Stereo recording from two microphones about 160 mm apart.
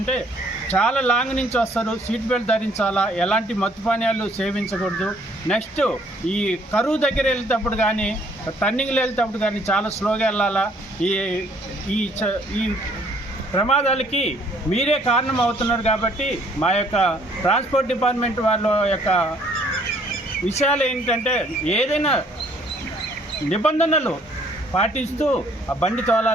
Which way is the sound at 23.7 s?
45° left (ahead or behind).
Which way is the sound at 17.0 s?
5° left (ahead or behind).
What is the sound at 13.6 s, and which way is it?
Speech, 40° left (ahead or behind).